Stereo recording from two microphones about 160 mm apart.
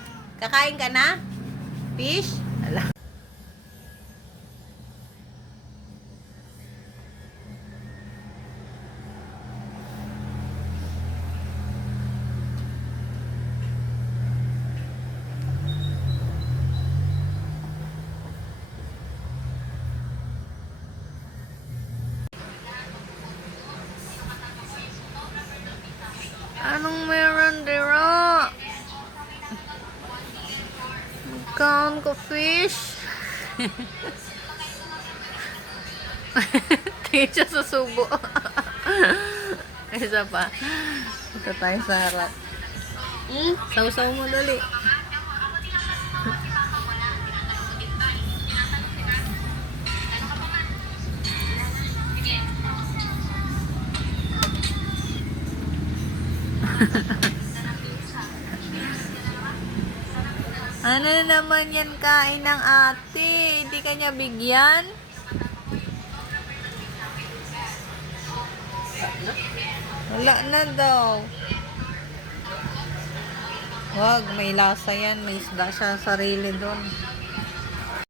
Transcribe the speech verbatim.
Kakain ka na? Fish? Ala. Anong meron dira? Magkaan ko fish? Tingin siya sa subo. Isa pa. Ito tayo sa harap. Hmm? Saw-saw mo dali. Ano naman yan kain ng ate? Hindi ka niya bigyan? Wala na daw. Wag, may lasa yan. May isda siya sarili doon.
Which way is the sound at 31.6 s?
Centre (ahead or behind).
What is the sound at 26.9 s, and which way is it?
Child singing, centre (ahead or behind).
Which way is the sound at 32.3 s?
Centre (ahead or behind).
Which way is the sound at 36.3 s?
Centre (ahead or behind).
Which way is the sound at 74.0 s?
40° left (ahead or behind).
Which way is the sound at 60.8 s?
30° left (ahead or behind).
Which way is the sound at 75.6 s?
25° left (ahead or behind).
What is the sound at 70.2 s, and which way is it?
Speech, 50° left (ahead or behind).